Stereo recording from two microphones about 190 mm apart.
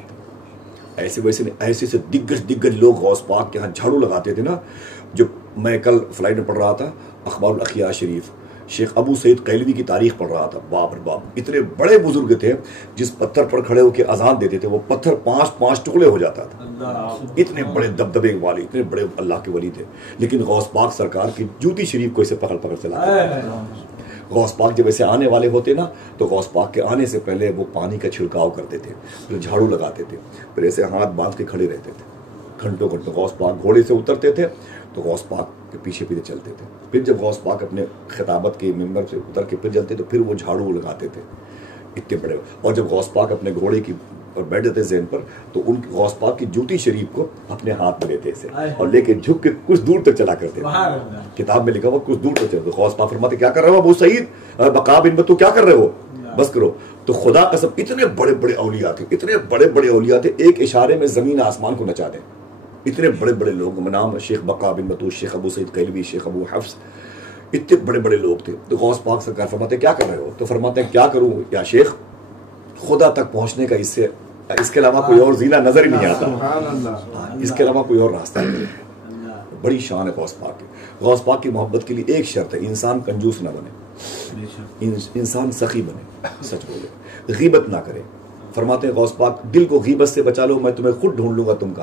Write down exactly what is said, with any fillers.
ऐसे वैसे ऐसे से दिग्गज दिग्गज लोग गौस पाक के यहाँ झाड़ू लगाते थे ना। जो मैं कल फ्लाइट में पढ़ रहा था अखबारुल अखियार शरीफ, शेख अबू सईद कैलवी की तारीख पढ़ रहा था। बाप रे बाप, इतने बड़े बुजुर्ग थे, जिस पत्थर पर खड़े होकर अजान देते थे वो पत्थर पांच पांच टुकड़े हो जाता था। इतने बड़े दबदबे वाले, इतने बड़े अल्लाह के वली थे, लेकिन गौस पाक सरकार की जूती शरीफ को इसे पकड़ पकड़ चला। गौस पाक जब ऐसे आने वाले होते ना तो गौस पाक के आने से पहले वो पानी का छिड़काव करते थे, फिर झाड़ू लगाते थे, फिर ऐसे हाथ बांध के खड़े रहते थे घंटों घंटों। गौस पाक घोड़े से उतरते थे तो गौस पाक के पीछे पीछे चलते थे। फिर जब गौस पाक अपने खिताबत के मिंबर से उतर के फिर चलते तो फिर वो झाड़ू लगाते थे, इतने बड़े। और जब गौस पाक अपने घोड़े की और बैठ जाते ज़हन पर तो उन गौस पाक की जूती शरीफ को अपने हाथ में लेते ऐसे और लेके झुक के कुछ दूर तक चला करते थे। किताब में लिखा हुआ कुछ दूर तक चलते। गौस पाक फरमाते क्या कर रहे हो अबू सईद, बका बिन बतू क्या कर रहे हो, बस करो। तो खुदा कसम इतने बड़े बड़े औलिया थे, इतने बड़े बड़े औलिया थे, एक इशारे में जमीन आसमान को नचा दें। इतने बड़े बड़े लोग, नाम शेख बका बिन बतू, शेख अबू सईद कैलवी, शेख अबू हफ्स, इतने बड़े बड़े लोग थे। तो गौस पाक सरकार फरमाते क्या कर रहे हो, तो फरमाते हैं क्या करूं या शेख, खुदा तक पहुंचने का इससे इसके अलावा कोई और जीना नजर ही नहीं आता, इसके अलावा कोई और रास्ता नहीं। बड़ी शान है गौस पाक की। गौस पाक की मोहब्बत के लिए एक शर्त है, इंसान कंजूस ना बने, इंसान सखी बने, सच बोले, गीबत ना करे। फरमाते हैं गौस पाक दिल को गीबत से बचा लो, मैं तुम्हें खुद ढूंढ लूंगा तुम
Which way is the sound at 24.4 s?
50° right (ahead or behind).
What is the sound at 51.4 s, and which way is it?
Speech, 50° right (ahead or behind).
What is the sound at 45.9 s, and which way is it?
Speech, 50° right (ahead or behind).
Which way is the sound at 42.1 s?
50° right (ahead or behind).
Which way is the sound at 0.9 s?
50° right (ahead or behind).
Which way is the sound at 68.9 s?
50° right (ahead or behind).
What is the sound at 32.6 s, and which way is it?
Speech, 50° right (ahead or behind).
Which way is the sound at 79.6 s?
50° right (ahead or behind).